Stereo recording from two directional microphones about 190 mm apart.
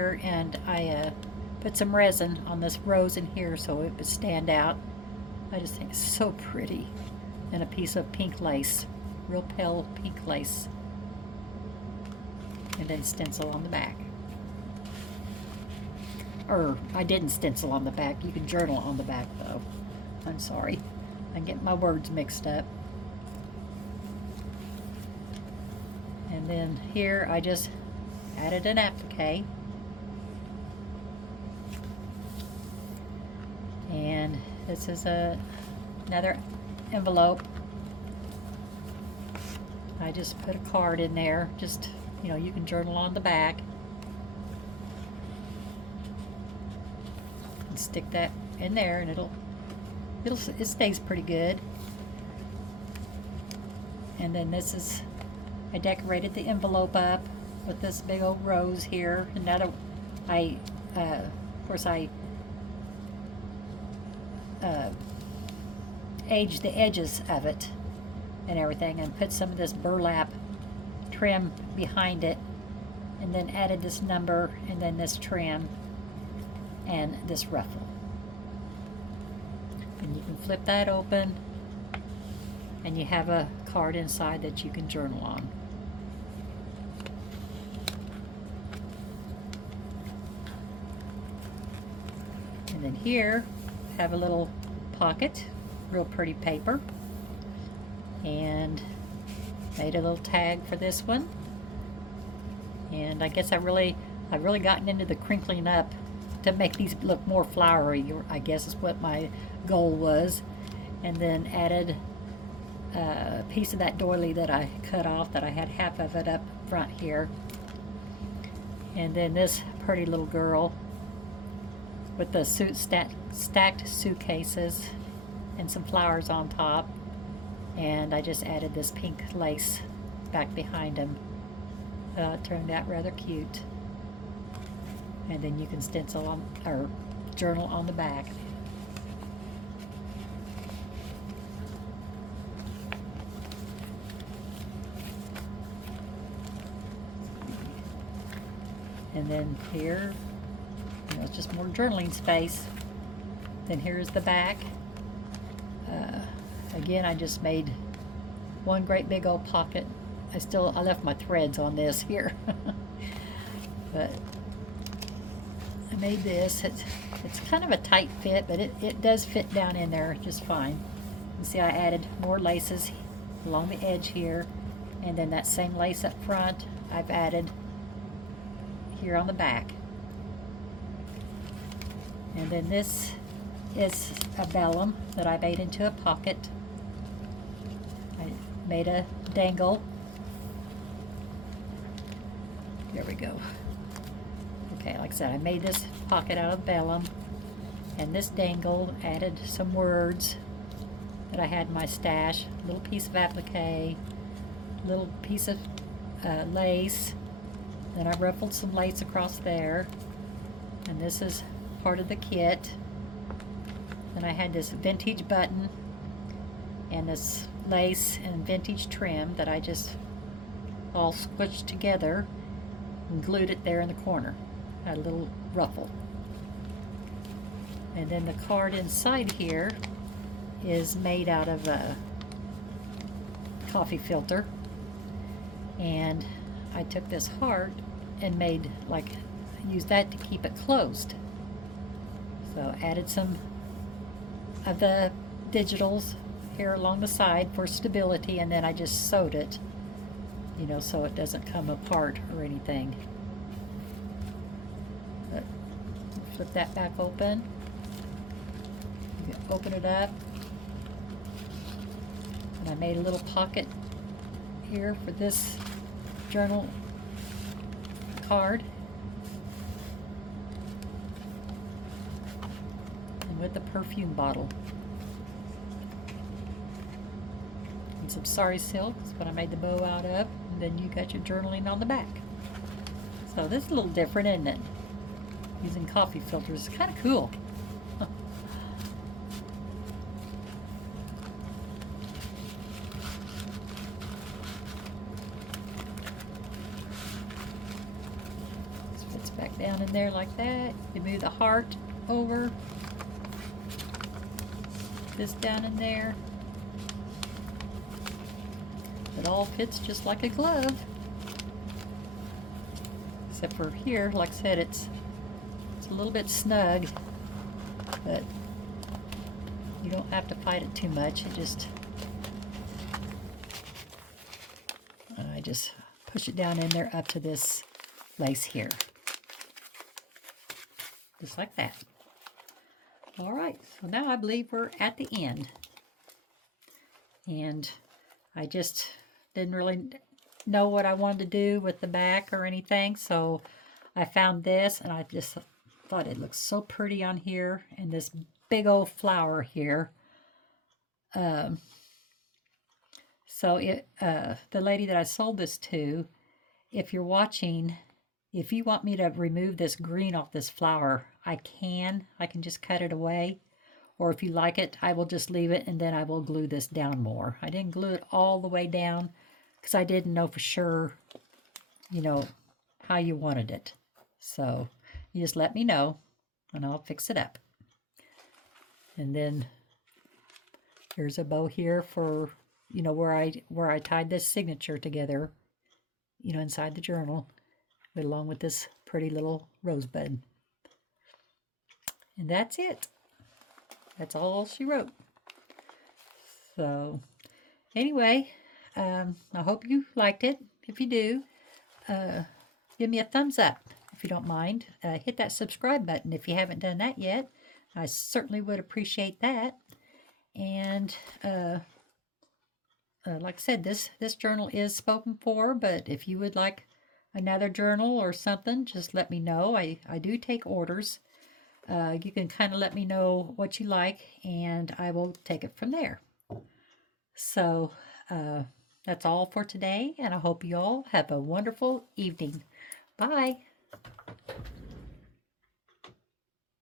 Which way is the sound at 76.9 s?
45° left (ahead or behind).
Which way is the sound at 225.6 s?
50° left (ahead or behind).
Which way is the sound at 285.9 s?
50° left (ahead or behind).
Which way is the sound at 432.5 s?
50° left (ahead or behind).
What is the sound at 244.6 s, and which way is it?
A woman's voice, 50° left (ahead or behind).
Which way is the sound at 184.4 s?
45° left (ahead or behind).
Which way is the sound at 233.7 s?
50° left (ahead or behind).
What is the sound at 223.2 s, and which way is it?
A woman's voice, 50° left (ahead or behind).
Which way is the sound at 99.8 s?
45° left (ahead or behind).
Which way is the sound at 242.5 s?
50° left (ahead or behind).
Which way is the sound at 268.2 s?
45° left (ahead or behind).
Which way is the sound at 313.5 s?
45° left (ahead or behind).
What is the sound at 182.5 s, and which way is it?
A woman's voice, 50° left (ahead or behind).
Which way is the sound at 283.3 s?
45° left (ahead or behind).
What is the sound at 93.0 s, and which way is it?
Speech, 45° left (ahead or behind).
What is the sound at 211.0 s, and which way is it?
A woman's voice, 50° left (ahead or behind).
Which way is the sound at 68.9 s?
45° left (ahead or behind).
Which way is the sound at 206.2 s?
50° left (ahead or behind).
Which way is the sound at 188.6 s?
45° left (ahead or behind).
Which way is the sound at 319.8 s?
45° left (ahead or behind).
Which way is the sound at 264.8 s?
45° left (ahead or behind).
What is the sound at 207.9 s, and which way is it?
A woman's voice, 50° left (ahead or behind).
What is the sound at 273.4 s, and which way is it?
Speech, 50° left (ahead or behind).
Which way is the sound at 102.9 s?
45° left (ahead or behind).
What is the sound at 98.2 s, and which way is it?
Speech, 45° left (ahead or behind).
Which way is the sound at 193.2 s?
50° left (ahead or behind).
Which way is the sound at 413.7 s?
50° left (ahead or behind).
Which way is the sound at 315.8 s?
45° left (ahead or behind).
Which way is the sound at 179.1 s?
45° left (ahead or behind).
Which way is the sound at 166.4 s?
45° left (ahead or behind).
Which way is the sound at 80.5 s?
45° left (ahead or behind).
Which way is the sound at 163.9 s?
45° left (ahead or behind).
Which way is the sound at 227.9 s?
50° left (ahead or behind).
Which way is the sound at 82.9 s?
50° left (ahead or behind).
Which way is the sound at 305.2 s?
45° left (ahead or behind).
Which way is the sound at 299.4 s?
50° left (ahead or behind).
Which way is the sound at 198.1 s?
50° left (ahead or behind).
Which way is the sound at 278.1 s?
50° left (ahead or behind).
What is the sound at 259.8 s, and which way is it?
Speech, 45° left (ahead or behind).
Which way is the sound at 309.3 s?
45° left (ahead or behind).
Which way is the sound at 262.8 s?
50° left (ahead or behind).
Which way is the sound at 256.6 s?
50° left (ahead or behind).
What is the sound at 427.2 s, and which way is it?
Speech, 50° left (ahead or behind).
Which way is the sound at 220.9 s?
50° left (ahead or behind).